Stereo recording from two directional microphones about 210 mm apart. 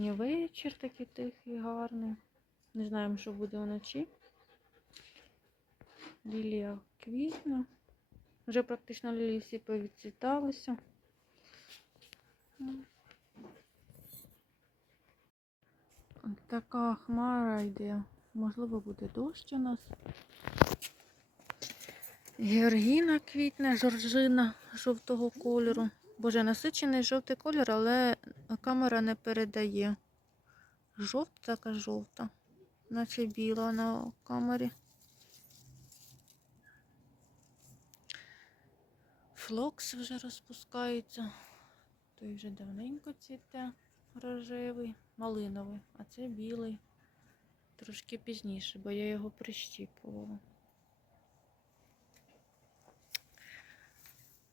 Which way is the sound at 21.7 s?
45° right (ahead or behind).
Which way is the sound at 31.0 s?
10° right (ahead or behind).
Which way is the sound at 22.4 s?
15° right (ahead or behind).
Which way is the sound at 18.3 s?
10° right (ahead or behind).